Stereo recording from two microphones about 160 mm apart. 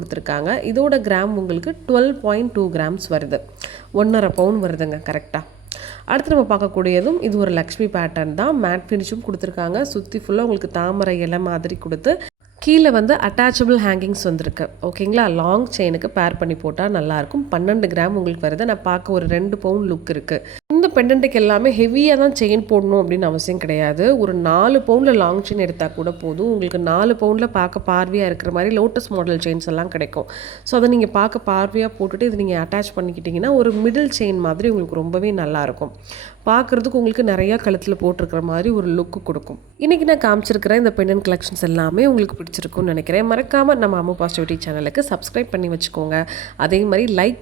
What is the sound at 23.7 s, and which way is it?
Speech, 50° right (ahead or behind).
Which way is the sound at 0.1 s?
40° right (ahead or behind).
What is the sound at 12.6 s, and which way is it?
Speech, 55° right (ahead or behind).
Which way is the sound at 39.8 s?
60° right (ahead or behind).